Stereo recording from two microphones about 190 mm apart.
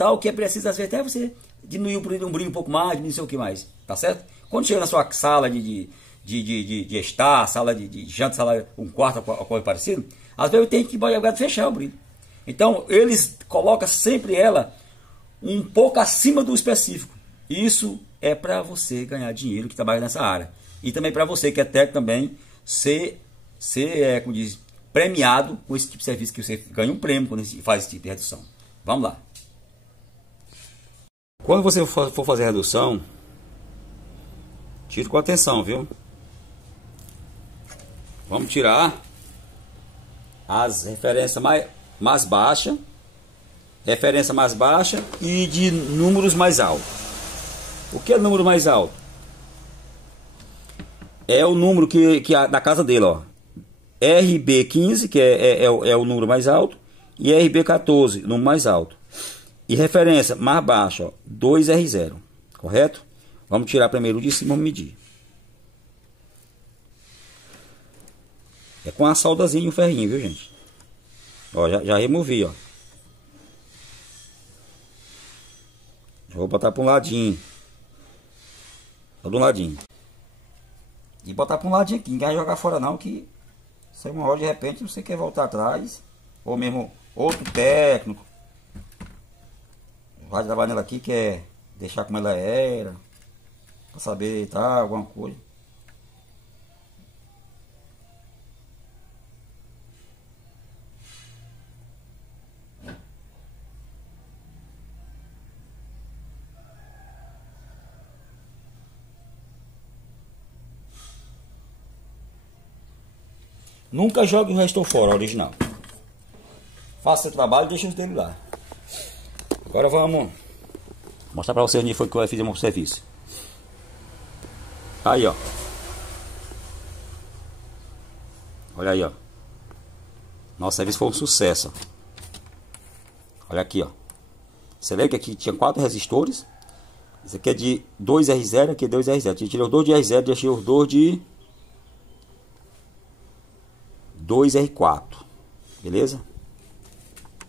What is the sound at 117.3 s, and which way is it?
Speech, 30° right (ahead or behind).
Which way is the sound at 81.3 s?
20° right (ahead or behind).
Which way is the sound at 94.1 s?
20° right (ahead or behind).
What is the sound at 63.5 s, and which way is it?
Speech, 25° right (ahead or behind).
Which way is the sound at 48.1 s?
25° right (ahead or behind).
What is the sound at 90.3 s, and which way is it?
Speech, 25° right (ahead or behind).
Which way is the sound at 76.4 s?
30° right (ahead or behind).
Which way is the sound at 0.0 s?
5° left (ahead or behind).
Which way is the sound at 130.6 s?
Centre (ahead or behind).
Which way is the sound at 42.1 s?
25° right (ahead or behind).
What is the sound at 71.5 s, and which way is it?
Speech, 30° right (ahead or behind).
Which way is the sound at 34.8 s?
15° right (ahead or behind).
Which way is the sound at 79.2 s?
35° right (ahead or behind).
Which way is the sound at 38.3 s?
30° right (ahead or behind).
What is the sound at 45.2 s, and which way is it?
Speech, 10° right (ahead or behind).